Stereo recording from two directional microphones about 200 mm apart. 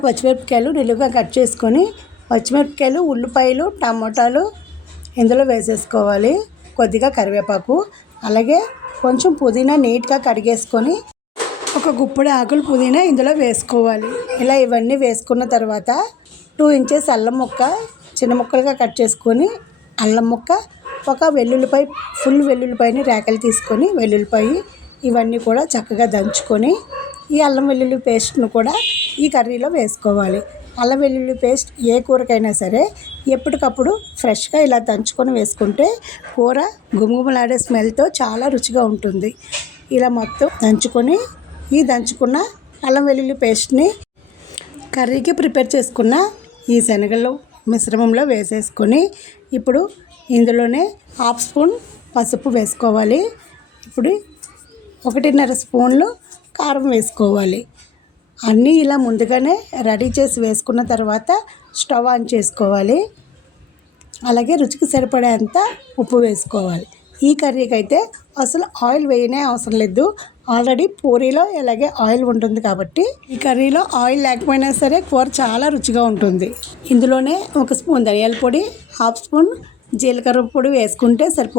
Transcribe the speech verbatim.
పచ్చిమిరపకాయలు నిలువుగా కట్ చేసుకొని పచ్చిమిరపకాయలు, ఉల్లిపాయలు, టమాటాలు ఇందులో వేసేసుకోవాలి. కొద్దిగా కరివేపాకు, అలాగే కొంచెం పుదీనా నీట్గా కడిగేసుకొని ఒక గుప్పెడు ఆకులు పుదీనా ఇందులో వేసుకోవాలి. ఇలా ఇవన్నీ వేసుకున్న తర్వాత టూ ఇంచెస్ అల్లం ముక్క చిన్న ముక్కలుగా కట్ చేసుకొని అల్లం ముక్క, ఒక వెల్లుల్లిపాయ ఫుల్ వెల్లుల్లిపాయని రేకలు తీసుకొని వెల్లుల్లిపాయ ఇవన్నీ కూడా చక్కగా దంచుకొని ఈ అల్లం వెల్లుల్లి పేస్ట్ను కూడా ఈ కర్రీలో వేసుకోవాలి. అల్లం వెల్లుల్లి పేస్ట్ ఏ కూరకైనా సరే ఎప్పటికప్పుడు ఫ్రెష్గా ఇలా దంచుకొని వేసుకుంటే కూర గుమగుమలాడే స్మెల్తో చాలా రుచిగా ఉంటుంది. ఇలా మొత్తం దంచుకొని ఈ దంచుకున్న అల్లం వెల్లుల్లి పేస్ట్ని కర్రీకి ప్రిపేర్ చేసుకున్న ఈ శనగలు మిశ్రమంలో వేసేసుకొని ఇప్పుడు ఇందులోనే హాఫ్ స్పూన్ పసుపు వేసుకోవాలి. ఇప్పుడు ఒకటిన్నర స్పూన్లు కారం వేసుకోవాలి. అన్నీ ఇలా ముందుగానే రెడీ చేసి వేసుకున్న తర్వాత స్టవ్ ఆన్ చేసుకోవాలి. అలాగే రుచికి సరిపడేంత ఉప్పు వేసుకోవాలి. ఈ కర్రీకి అయితే అసలు ఆయిల్ వేయనే అవసరం లేదు. ఆల్రెడీ పూరీలో అలాగే ఆయిల్ ఉంటుంది కాబట్టి ఈ కర్రీలో ఆయిల్ లేకపోయినా సరే కూర చాలా రుచిగా ఉంటుంది. ఇందులోనే ఒక స్పూన్ ధనియాల పొడి, హాఫ్ స్పూన్ జీలకర్ర పొడి వేసుకుంటే సరిపో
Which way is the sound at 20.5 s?
25° left (ahead or behind).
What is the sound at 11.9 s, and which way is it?
A woman's voice, 45° left (ahead or behind).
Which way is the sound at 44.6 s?
25° left (ahead or behind).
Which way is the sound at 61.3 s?
30° left (ahead or behind).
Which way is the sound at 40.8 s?
35° left (ahead or behind).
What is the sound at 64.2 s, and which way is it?
Speech, 30° left (ahead or behind).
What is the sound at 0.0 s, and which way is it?
Speech, 30° left (ahead or behind).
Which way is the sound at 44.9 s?
40° left (ahead or behind).